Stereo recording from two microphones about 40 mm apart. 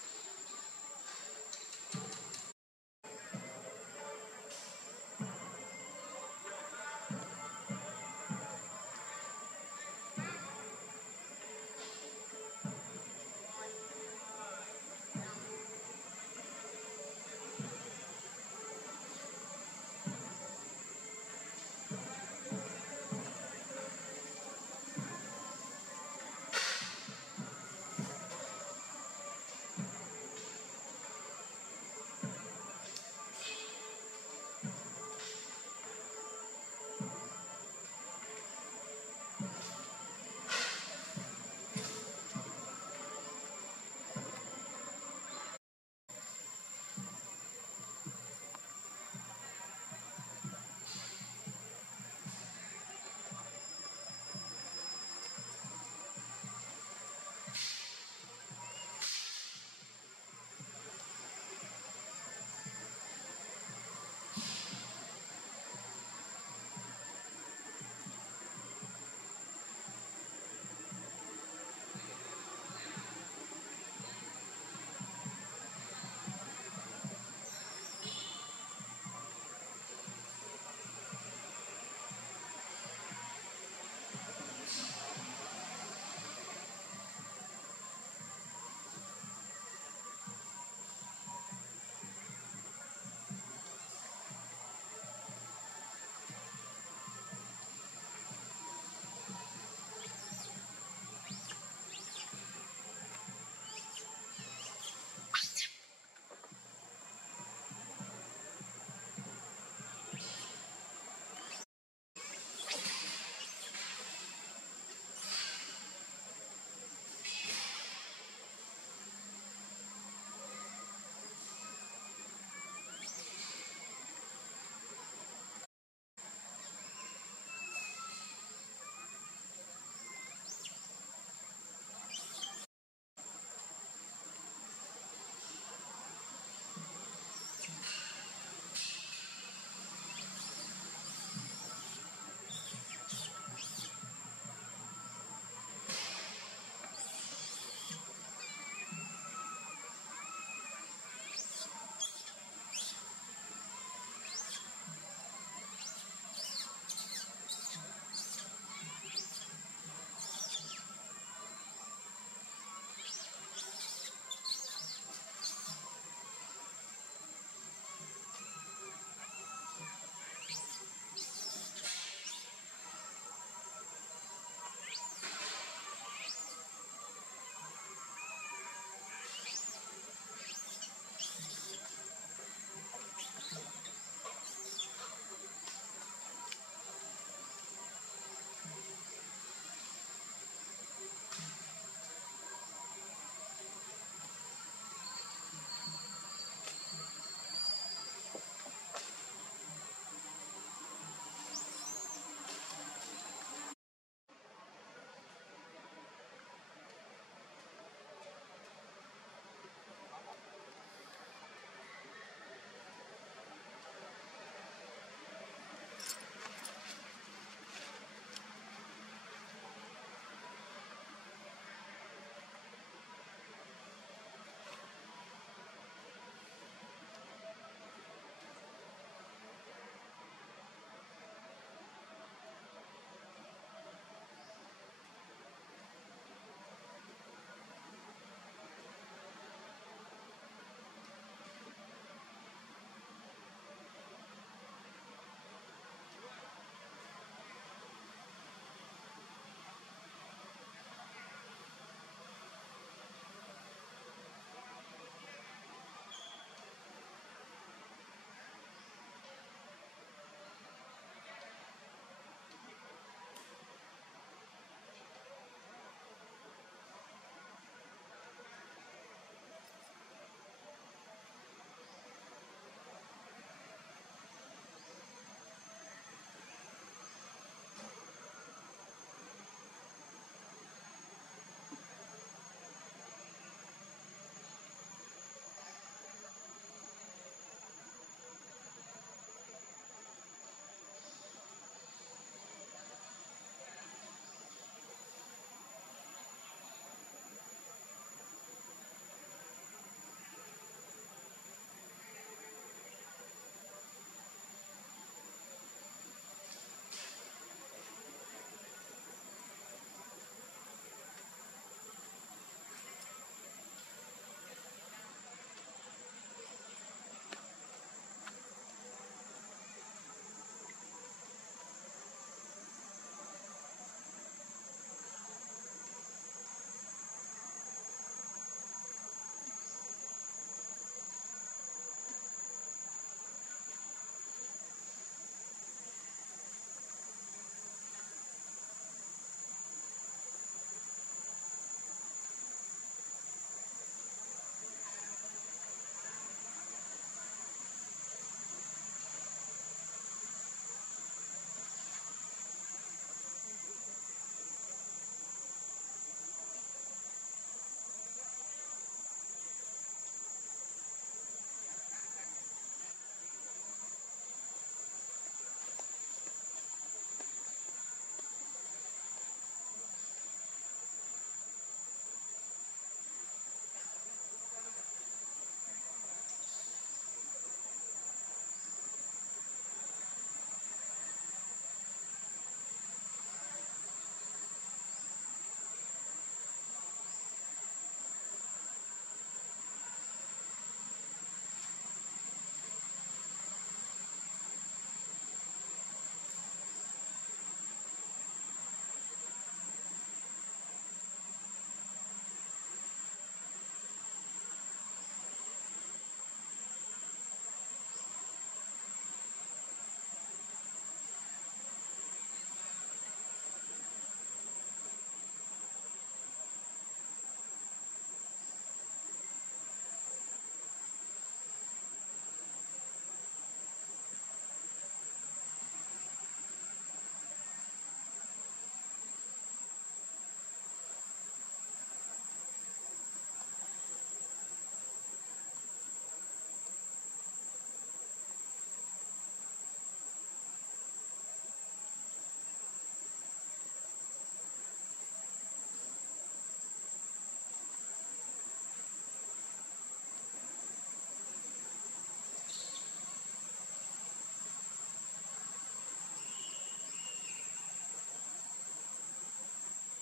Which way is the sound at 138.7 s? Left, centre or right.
Right.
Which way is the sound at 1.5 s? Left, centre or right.
Centre.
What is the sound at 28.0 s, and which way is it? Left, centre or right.
Music, centre.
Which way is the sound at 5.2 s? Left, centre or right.
Centre.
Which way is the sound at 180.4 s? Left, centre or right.
Left.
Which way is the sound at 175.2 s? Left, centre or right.
Right.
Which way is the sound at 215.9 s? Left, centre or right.
Centre.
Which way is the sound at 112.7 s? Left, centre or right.
Centre.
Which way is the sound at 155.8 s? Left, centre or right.
Left.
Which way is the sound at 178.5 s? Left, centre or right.
Centre.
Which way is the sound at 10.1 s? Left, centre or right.
Centre.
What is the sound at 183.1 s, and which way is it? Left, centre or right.
Music, centre.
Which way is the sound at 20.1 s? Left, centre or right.
Centre.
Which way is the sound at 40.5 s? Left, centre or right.
Centre.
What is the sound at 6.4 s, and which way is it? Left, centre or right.
Music, centre.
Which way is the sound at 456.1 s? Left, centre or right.
Centre.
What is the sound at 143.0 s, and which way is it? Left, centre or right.
Music, left.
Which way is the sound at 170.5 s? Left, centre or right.
Left.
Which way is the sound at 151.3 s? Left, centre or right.
Left.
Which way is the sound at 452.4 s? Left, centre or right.
Centre.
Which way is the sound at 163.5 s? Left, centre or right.
Left.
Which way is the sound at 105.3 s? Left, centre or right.
Centre.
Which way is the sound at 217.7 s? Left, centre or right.
Centre.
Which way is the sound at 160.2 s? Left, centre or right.
Left.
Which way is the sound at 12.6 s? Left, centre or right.
Centre.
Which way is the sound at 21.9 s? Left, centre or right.
Centre.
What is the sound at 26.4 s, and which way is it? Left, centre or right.
Music, centre.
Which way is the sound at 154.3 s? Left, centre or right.
Left.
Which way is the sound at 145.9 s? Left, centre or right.
Right.